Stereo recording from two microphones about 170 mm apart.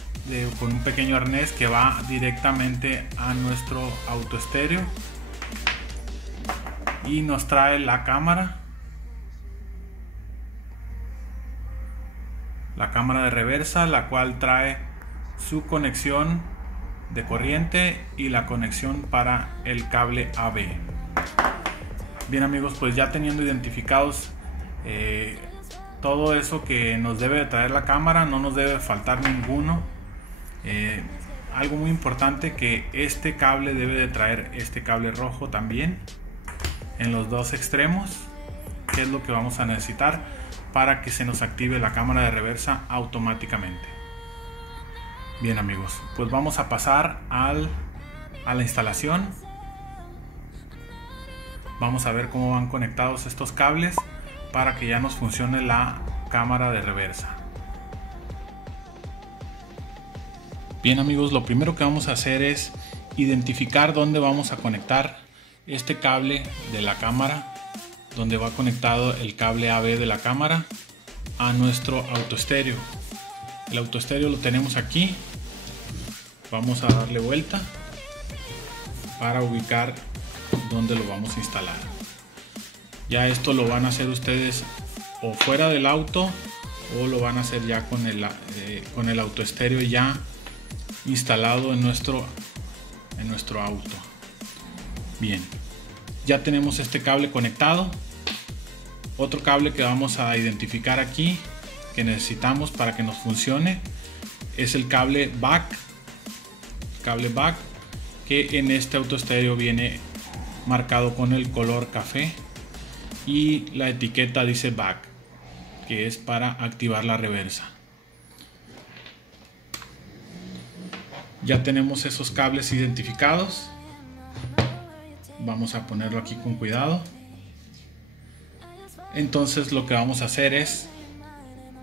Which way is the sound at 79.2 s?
45° right (ahead or behind).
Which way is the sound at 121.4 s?
55° right (ahead or behind).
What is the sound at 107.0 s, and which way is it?
Speech, 45° right (ahead or behind).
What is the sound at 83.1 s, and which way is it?
Speech, 45° right (ahead or behind).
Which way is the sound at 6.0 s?
Centre (ahead or behind).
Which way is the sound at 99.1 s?
50° right (ahead or behind).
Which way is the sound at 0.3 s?
45° right (ahead or behind).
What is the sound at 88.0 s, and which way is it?
Speech, 55° right (ahead or behind).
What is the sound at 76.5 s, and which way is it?
Speech, 50° right (ahead or behind).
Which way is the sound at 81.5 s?
50° right (ahead or behind).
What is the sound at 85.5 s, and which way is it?
Speech, 50° right (ahead or behind).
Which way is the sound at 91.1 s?
50° right (ahead or behind).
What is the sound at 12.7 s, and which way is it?
A man's voice, 35° right (ahead or behind).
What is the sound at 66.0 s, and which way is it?
Speech, 35° right (ahead or behind).